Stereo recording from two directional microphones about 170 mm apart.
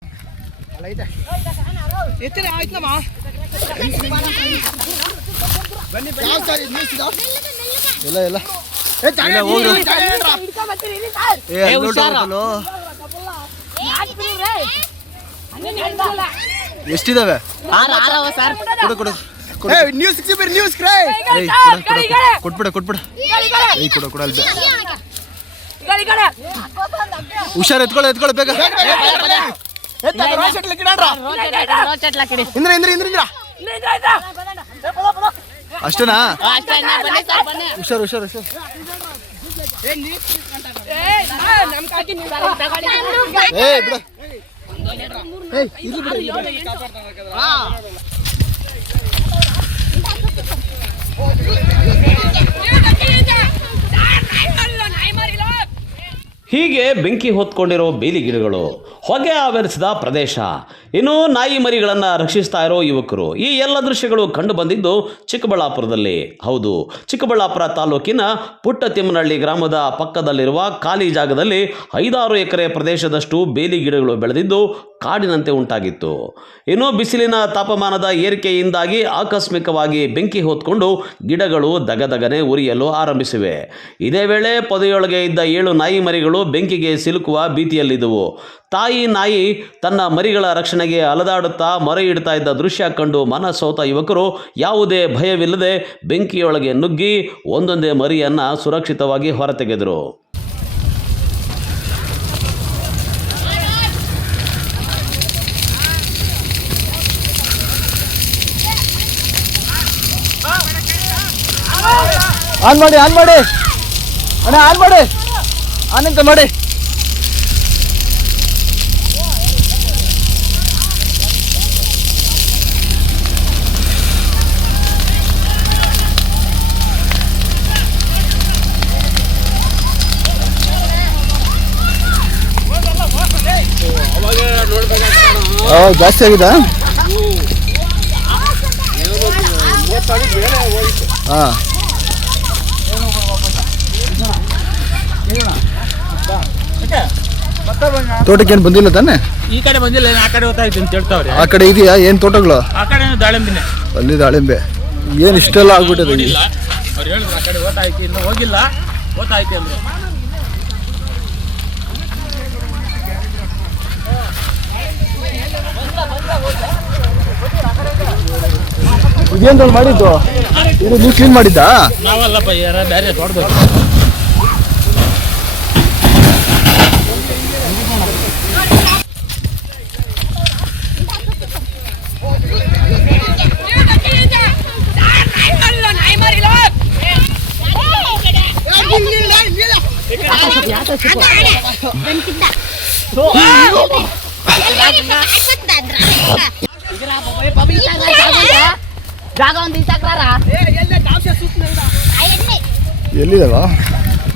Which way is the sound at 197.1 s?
40° left (ahead or behind).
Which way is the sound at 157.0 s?
25° right (ahead or behind).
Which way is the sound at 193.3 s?
60° right (ahead or behind).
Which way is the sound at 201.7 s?
5° right (ahead or behind).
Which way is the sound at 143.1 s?
45° right (ahead or behind).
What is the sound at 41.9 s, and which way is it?
Speech, 40° right (ahead or behind).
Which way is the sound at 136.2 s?
20° right (ahead or behind).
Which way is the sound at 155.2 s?
10° right (ahead or behind).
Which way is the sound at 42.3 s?
10° right (ahead or behind).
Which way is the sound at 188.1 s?
40° right (ahead or behind).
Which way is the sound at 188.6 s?
50° right (ahead or behind).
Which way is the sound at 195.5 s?
70° right (ahead or behind).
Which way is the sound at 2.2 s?
65° right (ahead or behind).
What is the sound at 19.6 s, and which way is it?
Speech, 15° right (ahead or behind).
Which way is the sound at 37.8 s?
10° right (ahead or behind).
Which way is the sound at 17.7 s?
30° left (ahead or behind).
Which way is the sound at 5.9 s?
55° left (ahead or behind).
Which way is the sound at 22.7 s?
Centre (ahead or behind).